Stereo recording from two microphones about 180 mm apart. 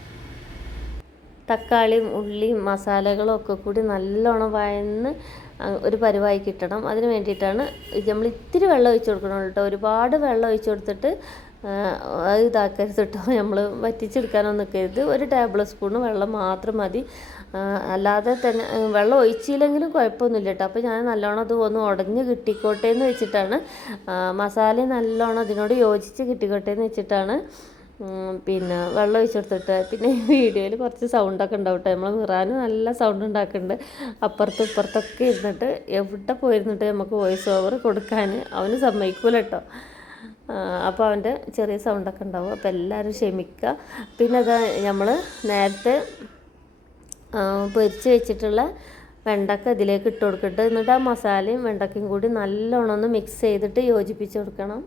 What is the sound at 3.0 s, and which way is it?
Speech, 30° left (ahead or behind).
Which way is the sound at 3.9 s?
10° left (ahead or behind).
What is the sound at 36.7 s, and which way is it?
A woman's voice, centre (ahead or behind).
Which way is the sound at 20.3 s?
5° left (ahead or behind).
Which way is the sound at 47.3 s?
5° left (ahead or behind).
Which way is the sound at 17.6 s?
15° right (ahead or behind).